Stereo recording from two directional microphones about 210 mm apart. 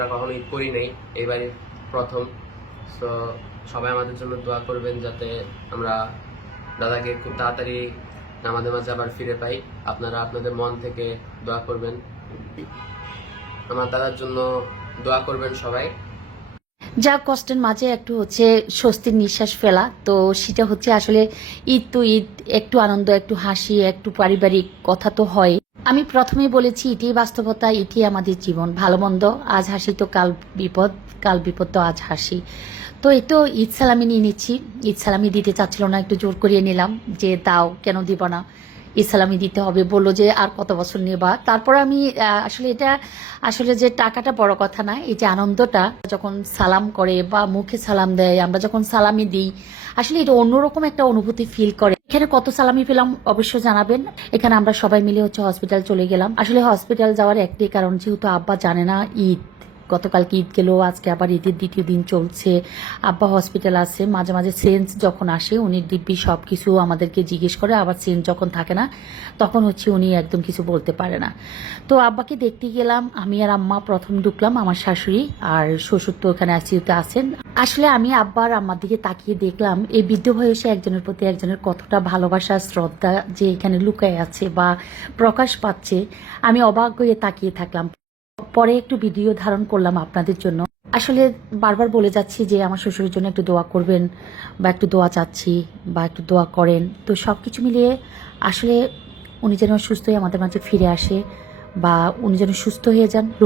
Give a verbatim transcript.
কখনো ঈদ করি নাই, এবারই প্রথম। সো সবাই আমাদের জন্য দোয়া করবেন যাতে আমরা দাদাকে খুব তাড়াতাড়ি আমাদের মাঝে আবার ফিরে পাই। আপনারা আপনাদের মন থেকে দোয়া করবেন, আমার দাদার জন্য দোয়া করবেন সবাই। যা কষ্টের মাঝে একটু হচ্ছে স্বস্তির নিঃশ্বাস ফেলা, তো সেটা হচ্ছে আসলে ঈদ তো ঈদ, একটু আনন্দ, একটু হাসি, একটু পারিবারিক কথা তো হয়। আমি প্রথমেই বলেছি এটাই বাস্তবতা, এটাই আমাদের জীবন, ভালো মন্দ, আজ হাসি তো কাল বিপদ, কাল বিপদ তো আজ হাসি। তো এই তো ঈদ সালামি নিয়ে নিচ্ছি। ঈদ সালামি দিতে চাচ্ছিল না, একটু জোর করিয়ে নিলাম যে দাও, কেন দিব না, ঈদ সালামি দিতে হবে। বললো যে আর কত বছর নেবা। তারপর আমি আসলে এটা আসলে যে টাকাটা বড় কথা না, এই যে আনন্দটা যখন সালাম করে বা মুখে সালাম দেয়, আমরা যখন সালামি দিই, আসলে এটা অন্যরকম একটা অনুভূতি ফিল করে। এখানে কত সালামি পেলাম অবশ্য জানাবেন। এখানে আমরা সবাই মিলে হচ্ছে হসপিটাল চলে গেলাম। আসলে হসপিটাল যাওয়ার একটাই কারণ, যেহেতু আব্বা জানে না ঈদ, গতকালকে ঈদ গেল, আজকে আবার ঈদের দ্বিতীয় দিন চলছে, আব্বা হসপিটাল আছে। মাঝে মাঝে সেন্স যখন আসে উনি দিব্যি সব কিছু আমাদেরকে জিজ্ঞেস করে, আবার সেন্স যখন থাকে না তখন হচ্ছে উনি একদম কিছু বলতে পারে না। তো আব্বাকে দেখতে গেলাম, আমি আর আম্মা প্রথম ঢুকলাম, আমার শাশুড়ি আর শ্বশুর তো ওখানে আইসিইউতে আছেন। আসলে আমি আব্বা আর আম্মার দিকে তাকিয়ে দেখলাম এই বৃদ্ধ বয়সে একজনের প্রতি একজনের কতটা ভালোবাসা, শ্রদ্ধা যে এখানে লুকায় আছে বা প্রকাশ পাচ্ছে। আমি অবাক হয়ে তাকিয়ে থাকলাম। পরে একটু ভিডিও ধারণ করলাম আপনাদের জন্য। আসলে বারবার বলে যাচ্ছি যে আমার শ্বশুরের জন্য একটু দোয়া করবেন বা একটু দোয়া চাচ্ছি বা একটু দোয়া করেন। তো সব কিছু মিলিয়ে আসলে উনি যেন সুস্থ হয়ে আমাদের মাঝে ফিরে আসে বা উনি যেন সুস্থ হয়ে যান।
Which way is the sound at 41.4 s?
15° right (ahead or behind).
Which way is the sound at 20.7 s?
15° right (ahead or behind).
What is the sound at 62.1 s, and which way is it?
A woman's voice, 20° right (ahead or behind).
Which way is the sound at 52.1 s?
25° right (ahead or behind).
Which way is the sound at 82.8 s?
15° right (ahead or behind).